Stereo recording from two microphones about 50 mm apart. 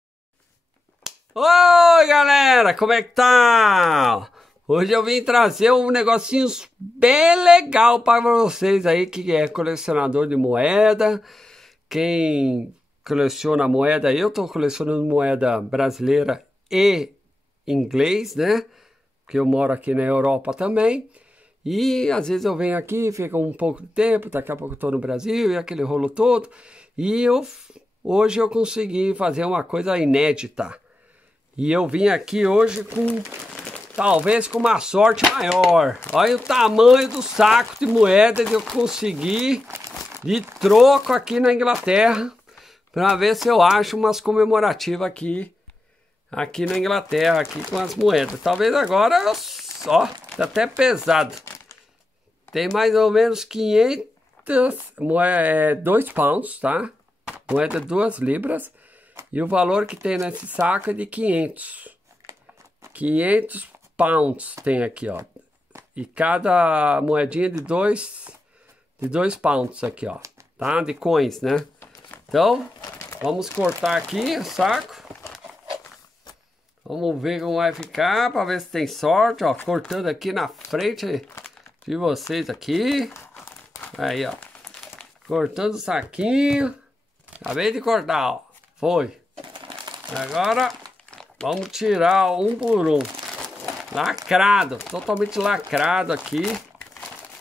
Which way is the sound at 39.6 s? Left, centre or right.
Right.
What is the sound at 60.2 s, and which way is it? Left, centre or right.
Speech, right.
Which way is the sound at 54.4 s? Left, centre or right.
Right.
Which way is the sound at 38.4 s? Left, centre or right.
Centre.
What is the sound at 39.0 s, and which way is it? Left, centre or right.
Speech, centre.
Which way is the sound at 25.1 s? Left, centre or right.
Centre.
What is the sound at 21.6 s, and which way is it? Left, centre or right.
Speech, centre.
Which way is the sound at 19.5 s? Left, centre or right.
Right.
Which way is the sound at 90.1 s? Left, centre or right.
Centre.